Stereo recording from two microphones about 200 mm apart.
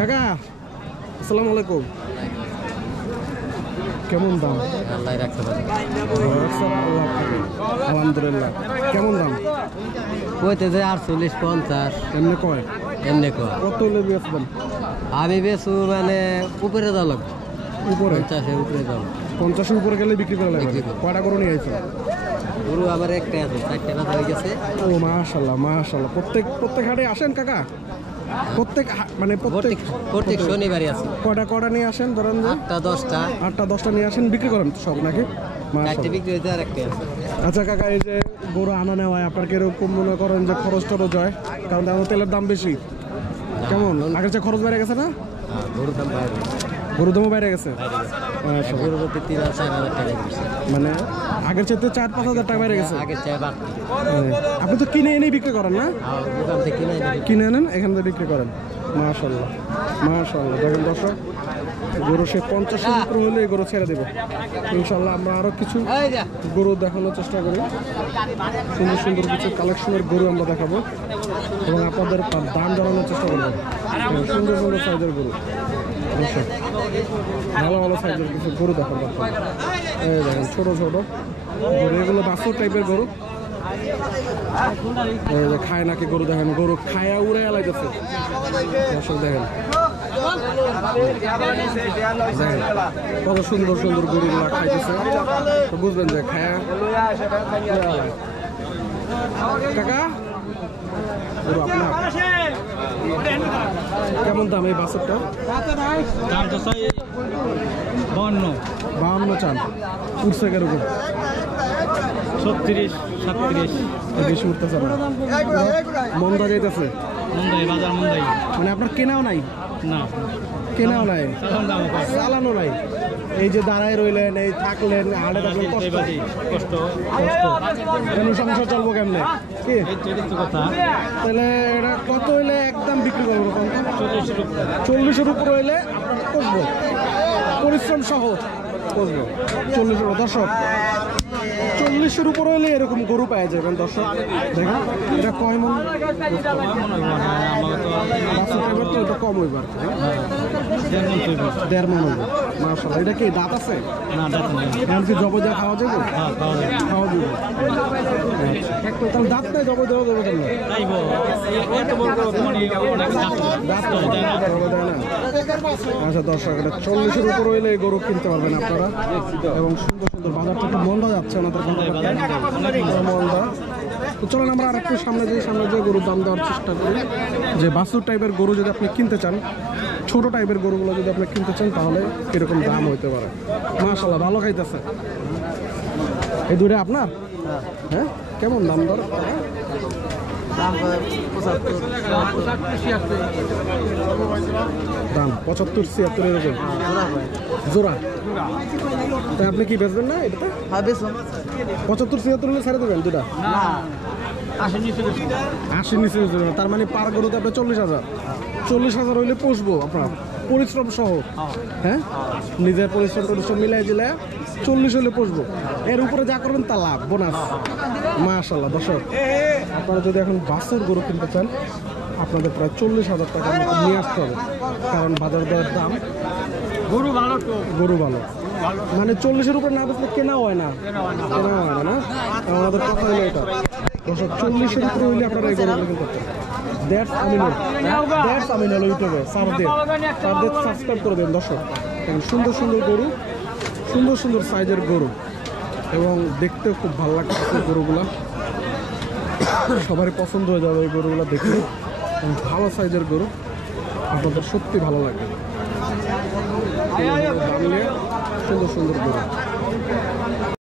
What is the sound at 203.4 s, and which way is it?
Speech, centre (ahead or behind).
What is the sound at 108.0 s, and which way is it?
Speech, 10° left (ahead or behind).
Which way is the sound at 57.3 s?
15° left (ahead or behind).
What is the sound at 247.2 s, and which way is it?
Speech, centre (ahead or behind).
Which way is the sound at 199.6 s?
15° left (ahead or behind).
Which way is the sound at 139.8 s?
15° left (ahead or behind).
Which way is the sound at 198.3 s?
5° left (ahead or behind).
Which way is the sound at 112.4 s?
10° left (ahead or behind).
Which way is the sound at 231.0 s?
Centre (ahead or behind).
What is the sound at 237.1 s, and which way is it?
Speech, 5° left (ahead or behind).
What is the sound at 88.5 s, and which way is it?
Speech, centre (ahead or behind).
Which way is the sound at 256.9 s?
Centre (ahead or behind).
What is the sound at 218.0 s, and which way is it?
Speech, centre (ahead or behind).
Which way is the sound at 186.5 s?
10° left (ahead or behind).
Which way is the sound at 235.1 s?
15° left (ahead or behind).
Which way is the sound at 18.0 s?
15° left (ahead or behind).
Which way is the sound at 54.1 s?
15° left (ahead or behind).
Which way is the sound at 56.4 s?
Centre (ahead or behind).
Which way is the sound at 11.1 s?
15° left (ahead or behind).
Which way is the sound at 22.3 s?
Centre (ahead or behind).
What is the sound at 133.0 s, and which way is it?
Speech, 15° left (ahead or behind).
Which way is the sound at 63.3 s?
15° left (ahead or behind).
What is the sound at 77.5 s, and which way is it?
Speech, 5° left (ahead or behind).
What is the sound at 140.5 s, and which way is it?
Speech, centre (ahead or behind).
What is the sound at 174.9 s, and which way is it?
Speech, centre (ahead or behind).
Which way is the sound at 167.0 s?
10° left (ahead or behind).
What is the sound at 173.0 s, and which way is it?
Speech, 15° left (ahead or behind).